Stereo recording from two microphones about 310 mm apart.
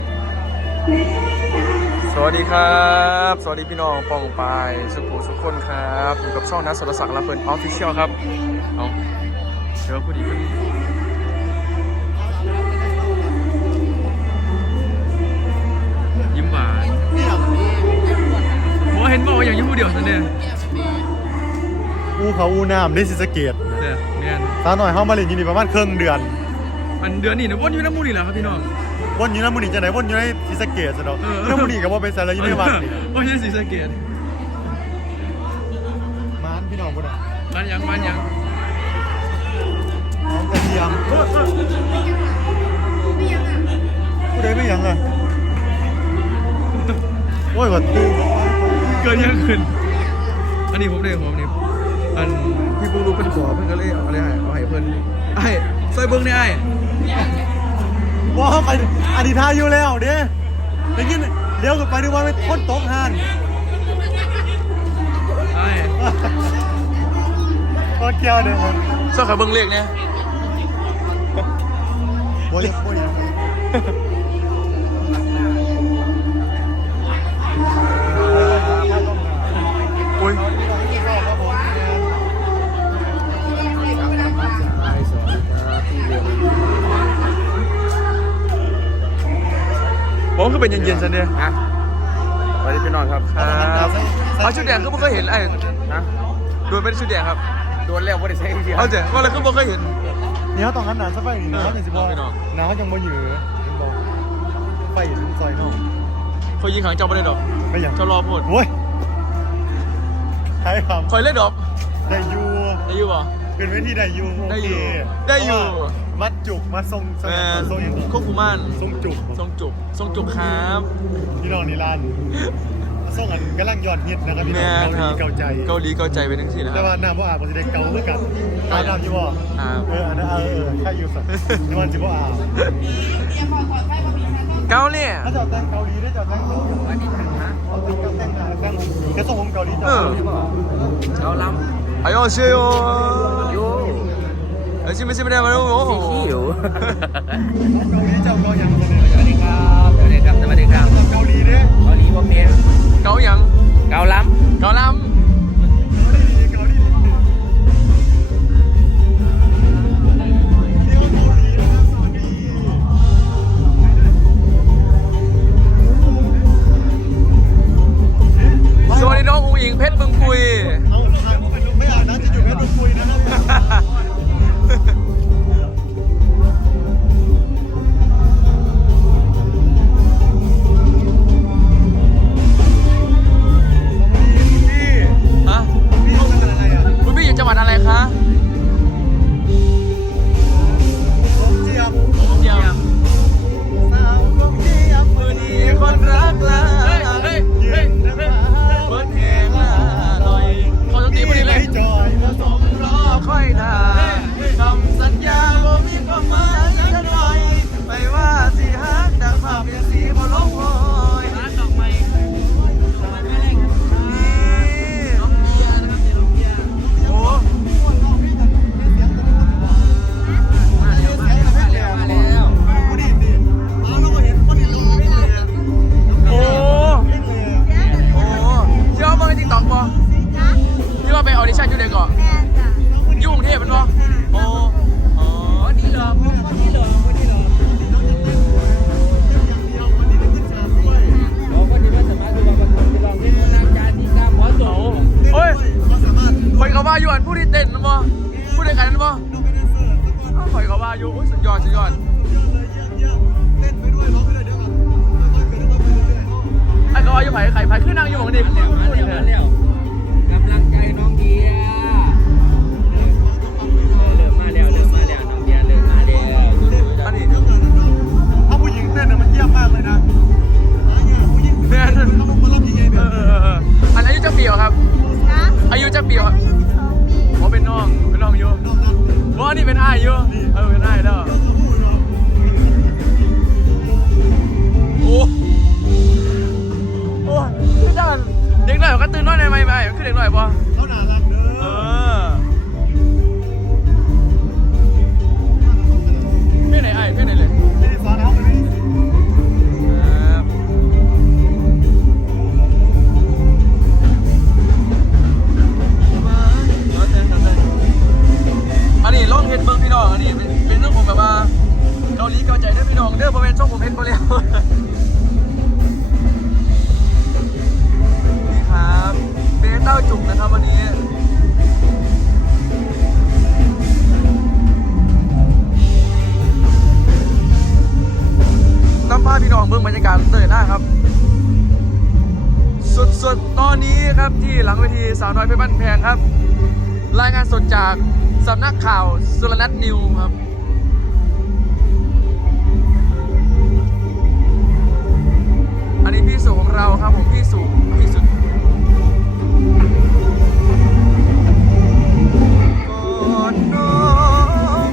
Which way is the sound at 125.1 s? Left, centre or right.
Right.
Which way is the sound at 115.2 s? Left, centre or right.
Centre.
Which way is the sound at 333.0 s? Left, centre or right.
Centre.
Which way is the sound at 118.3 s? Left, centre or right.
Centre.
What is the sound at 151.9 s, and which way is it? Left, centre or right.
Vehicle, centre.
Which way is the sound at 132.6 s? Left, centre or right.
Centre.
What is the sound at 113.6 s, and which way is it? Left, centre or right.
Speech, right.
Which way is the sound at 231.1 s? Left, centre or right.
Centre.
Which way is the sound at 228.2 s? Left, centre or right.
Centre.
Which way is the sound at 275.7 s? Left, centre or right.
Centre.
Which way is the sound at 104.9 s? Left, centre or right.
Right.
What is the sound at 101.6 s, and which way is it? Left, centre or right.
Speech, right.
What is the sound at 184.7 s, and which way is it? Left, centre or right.
Music, right.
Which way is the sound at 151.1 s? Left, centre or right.
Right.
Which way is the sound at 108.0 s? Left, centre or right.
Right.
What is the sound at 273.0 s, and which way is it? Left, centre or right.
Music, centre.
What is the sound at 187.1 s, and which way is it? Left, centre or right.
Music, centre.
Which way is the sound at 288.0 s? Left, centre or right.
Centre.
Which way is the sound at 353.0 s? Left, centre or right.
Centre.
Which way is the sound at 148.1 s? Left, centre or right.
Right.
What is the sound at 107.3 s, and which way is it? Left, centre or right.
Speech, right.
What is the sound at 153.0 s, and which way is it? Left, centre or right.
Speech, centre.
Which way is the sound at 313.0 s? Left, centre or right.
Centre.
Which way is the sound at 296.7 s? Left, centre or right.
Right.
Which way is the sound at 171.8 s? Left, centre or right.
Left.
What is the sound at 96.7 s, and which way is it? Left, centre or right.
A man's voice, centre.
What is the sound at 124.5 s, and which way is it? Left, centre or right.
Speech, centre.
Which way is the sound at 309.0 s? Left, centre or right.
Centre.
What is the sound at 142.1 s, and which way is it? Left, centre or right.
Speech, centre.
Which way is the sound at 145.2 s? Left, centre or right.
Centre.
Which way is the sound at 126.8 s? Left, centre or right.
Right.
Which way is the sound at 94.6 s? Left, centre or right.
Centre.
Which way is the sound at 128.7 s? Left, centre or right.
Centre.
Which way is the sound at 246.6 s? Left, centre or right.
Centre.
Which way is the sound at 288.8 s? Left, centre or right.
Centre.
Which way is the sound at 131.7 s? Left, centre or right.
Right.